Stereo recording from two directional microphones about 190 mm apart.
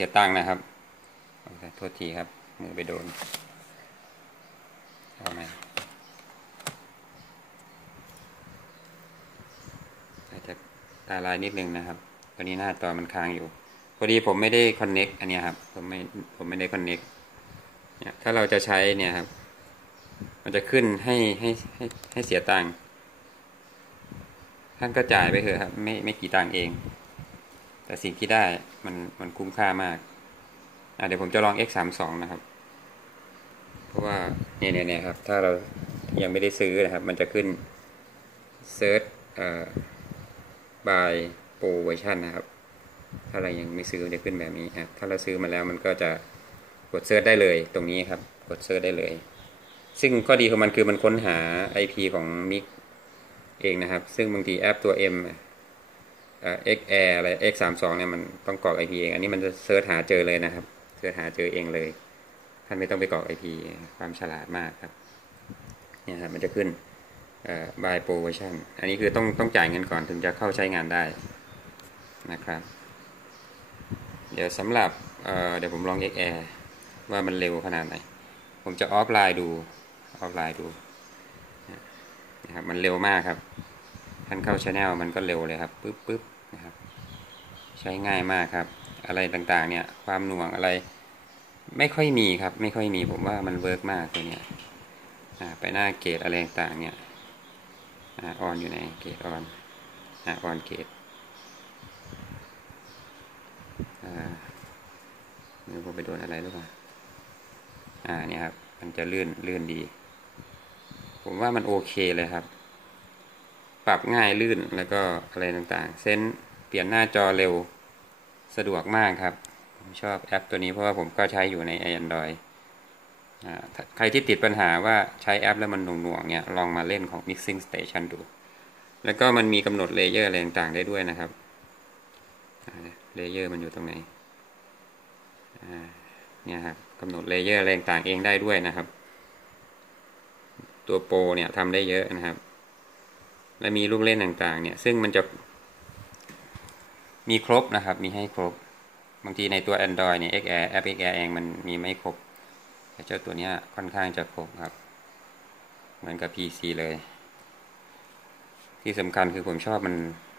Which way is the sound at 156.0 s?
Centre (ahead or behind).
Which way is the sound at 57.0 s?
Centre (ahead or behind).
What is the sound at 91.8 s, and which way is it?
Speech, centre (ahead or behind).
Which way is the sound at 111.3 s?
5° left (ahead or behind).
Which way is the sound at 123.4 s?
Centre (ahead or behind).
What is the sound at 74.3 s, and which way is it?
Speech, 5° left (ahead or behind).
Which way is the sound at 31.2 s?
5° left (ahead or behind).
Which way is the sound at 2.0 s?
Centre (ahead or behind).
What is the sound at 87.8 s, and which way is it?
Speech, centre (ahead or behind).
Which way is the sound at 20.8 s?
Centre (ahead or behind).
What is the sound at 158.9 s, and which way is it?
Speech, centre (ahead or behind).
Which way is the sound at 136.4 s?
Centre (ahead or behind).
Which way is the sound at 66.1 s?
5° right (ahead or behind).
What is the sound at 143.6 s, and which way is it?
Speech, centre (ahead or behind).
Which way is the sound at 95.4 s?
Centre (ahead or behind).